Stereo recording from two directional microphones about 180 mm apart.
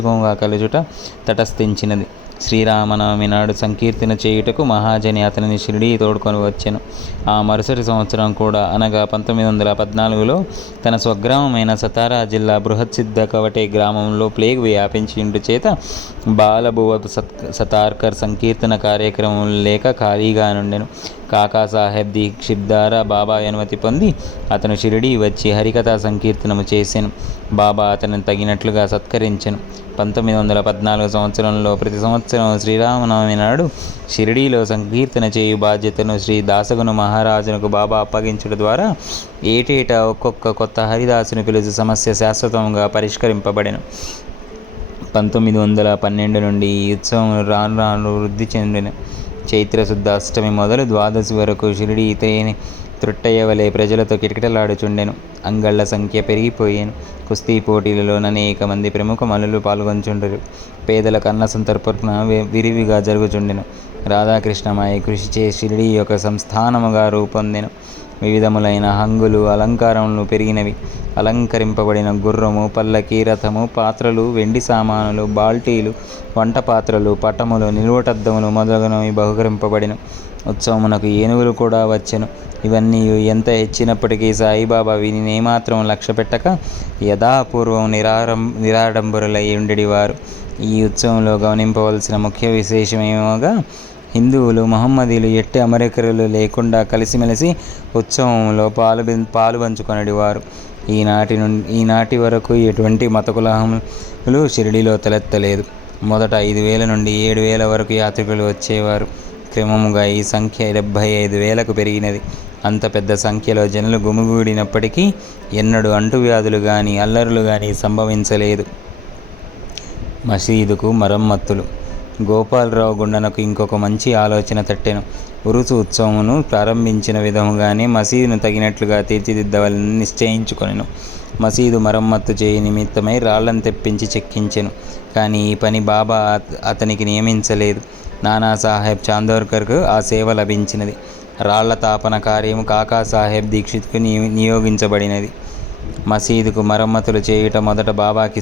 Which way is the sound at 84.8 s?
15° left (ahead or behind).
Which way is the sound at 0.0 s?
20° left (ahead or behind).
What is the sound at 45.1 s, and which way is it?
Speech, 20° left (ahead or behind).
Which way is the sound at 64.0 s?
20° left (ahead or behind).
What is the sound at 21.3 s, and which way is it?
Speech, 30° left (ahead or behind).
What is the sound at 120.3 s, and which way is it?
Speech, 25° left (ahead or behind).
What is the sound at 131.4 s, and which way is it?
A man's voice, 20° left (ahead or behind).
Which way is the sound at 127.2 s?
15° left (ahead or behind).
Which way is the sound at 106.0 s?
20° left (ahead or behind).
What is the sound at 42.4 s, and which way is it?
Speech, 10° left (ahead or behind).